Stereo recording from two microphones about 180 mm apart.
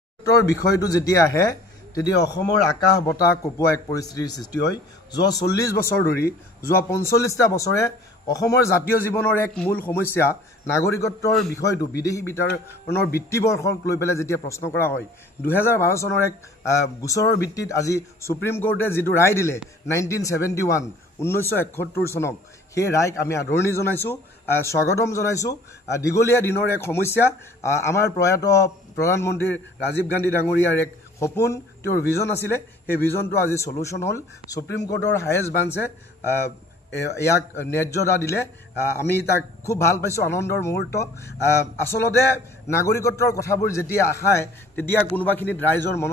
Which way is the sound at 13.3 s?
15° left (ahead or behind).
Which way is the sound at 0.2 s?
20° left (ahead or behind).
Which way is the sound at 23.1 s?
15° left (ahead or behind).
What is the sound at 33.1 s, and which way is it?
A man's voice, 15° left (ahead or behind).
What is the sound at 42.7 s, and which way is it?
A man's voice, 15° left (ahead or behind).